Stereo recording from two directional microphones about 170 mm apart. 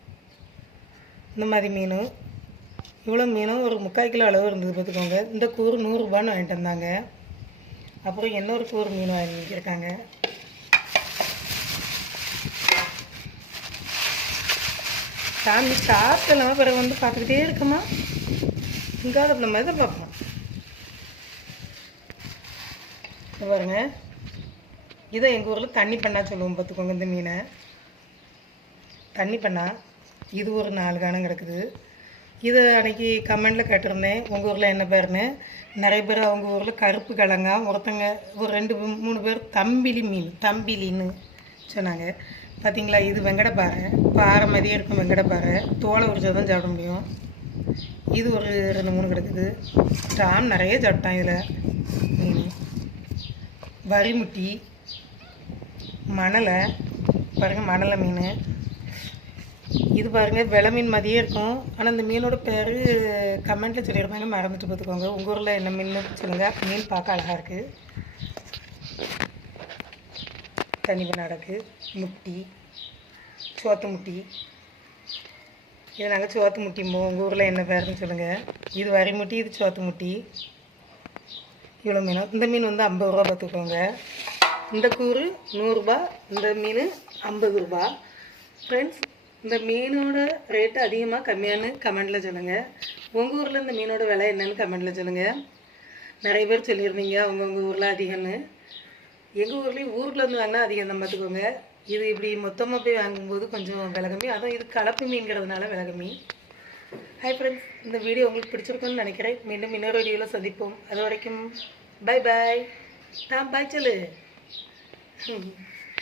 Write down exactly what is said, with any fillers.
இந்த மாதிரி மீன் இவ்வளோ மீனும் ஒரு முக்கால் கிலோ அளவு இருந்தது பார்த்துக்கோங்க. இந்த கூறு நூறுரூபான்னு வாங்கிட்டு வந்தாங்க. அப்புறம் இன்னொரு கூறு மீன் வாங்கியிருக்காங்க. சாமி சாப்பிடலாமா பிறகு வந்து பார்த்துக்கிட்டே இருக்குமா, இங்கே அந்த மாதிரி தான் பார்ப்போம். பாருங்க, இதை எங்கள் ஊரில் தண்ணி பண்ணா சொல்லுவோம் பார்த்துக்கோங்க. இந்த மீனை தண்ணி பண்ணா இது ஒரு நாலு காணம் கிடக்குது. இதை அன்றைக்கி கமெண்டில் கேட்டிருந்தேன், உங்கள் ஊரில் என்ன பேருன்னு. நிறைய பேர் அவங்க ஊரில் கருப்பு கிழங்கா, ஒருத்தங்க ஒரு ரெண்டு மூணு பேர் தம்பிலி மீன் தம்பிலின்னு சொன்னாங்க. பார்த்திங்களா, இது வெங்கடப்பாறை, பாறை மாதிரியே இருக்கும் வெங்கடப்பாறை. தோலை உரிச்சா தான் சாப்பிட முடியும். இது ஒரு ரெண்டு மூணு கிடக்குது. டாம் நிறைய சாப்பிட்டான் இதில். மீன் வரிமுட்டி, மணலை பாருங்கள், மணலை மீன். இது பாருங்கள், வெலை மீன் மாதிரியே இருக்கும். ஆனால் இந்த மீனோட பேர் கமெண்ட்டில் சொல்லியிருப்பாங்க, மறந்துட்டு பார்த்துக்கோங்க. உங்கள் ஊரில் என்ன மீன் சொல்லுங்கள். மீன் பார்க்க அழகாக இருக்குது. தண்ணி பண்ண அடக்கு முட்டி, சோத்து முட்டி. இது நாங்கள் சோத்து முட்டிம்போம். உங்கள் ஊரில் என்ன பேருன்னு சொல்லுங்கள். இது வரி முட்டி, இது சோத்து முட்டி. இவ்வளோ மீன். இந்த மீன் வந்து ஐம்பது ரூபா பார்த்துக்கோங்க. இந்த கூறு நூறுரூபா, இந்த மீன் ஐம்பது ரூபா. ஃப்ரெண்ட்ஸ், இந்த மீனோட ரேட்டு அதிகமாக கம்மியானு கமெண்டில் சொல்லுங்கள். உங்கள் ஊரில் இந்த மீனோட விலை என்னன்னு கமெண்டில் சொல்லுங்கள். நிறைய பேர் சொல்லியிருந்தீங்க அவங்கவுங்க ஊரில் அதிகம்னு. எங்கள் ஊர்லேயும் ஊருக்குள்ள வந்து வாங்கினா அதிகம் தான் பார்த்துக்கோங்க. இது இப்படி மொத்தமாக போய் வாங்கும்போது கொஞ்சம் விலை கம்மி. அதுவும் இது கலப்பு மீன்கிறதுனால விலை கம்மி. ஹாய் ஃப்ரெண்ட்ஸ், இந்த வீடியோ உங்களுக்கு பிடிச்சிருக்குன்னு நினைக்கிறேன். மீண்டும் இன்னொரு வீடியோவில் சந்திப்போம். அது வரைக்கும் பை பாய். நான் பாய் சொல்லு.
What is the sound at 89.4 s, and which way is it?
A woman's voice, 50° right (ahead or behind).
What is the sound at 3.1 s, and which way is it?
Speech, 40° right (ahead or behind).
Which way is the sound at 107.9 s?
60° right (ahead or behind).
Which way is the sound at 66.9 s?
50° right (ahead or behind).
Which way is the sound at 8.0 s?
45° right (ahead or behind).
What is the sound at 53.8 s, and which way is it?
Speech, 45° right (ahead or behind).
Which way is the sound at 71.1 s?
50° right (ahead or behind).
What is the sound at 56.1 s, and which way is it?
Speech, 45° right (ahead or behind).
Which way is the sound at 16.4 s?
45° right (ahead or behind).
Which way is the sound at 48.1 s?
40° right (ahead or behind).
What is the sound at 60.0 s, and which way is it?
Speech, 45° right (ahead or behind).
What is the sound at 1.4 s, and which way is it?
Speech, 40° right (ahead or behind).